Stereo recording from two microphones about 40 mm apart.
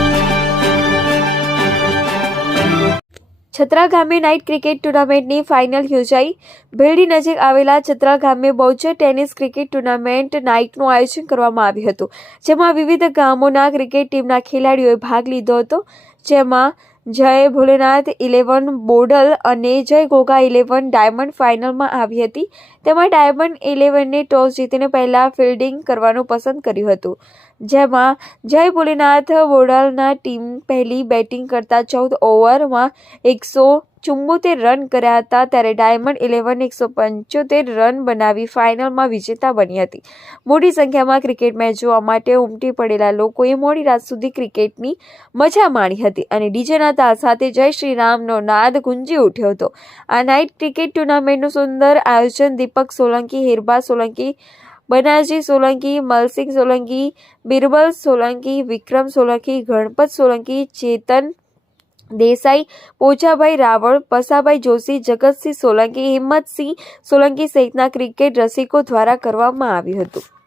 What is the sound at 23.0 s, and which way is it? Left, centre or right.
Speech, right.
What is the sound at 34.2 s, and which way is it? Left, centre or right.
A woman's voice, centre.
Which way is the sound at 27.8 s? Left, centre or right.
Right.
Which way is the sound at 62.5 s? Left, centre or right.
Centre.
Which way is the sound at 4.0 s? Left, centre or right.
Right.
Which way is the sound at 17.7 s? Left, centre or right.
Centre.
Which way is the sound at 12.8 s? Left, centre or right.
Right.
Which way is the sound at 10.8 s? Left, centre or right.
Right.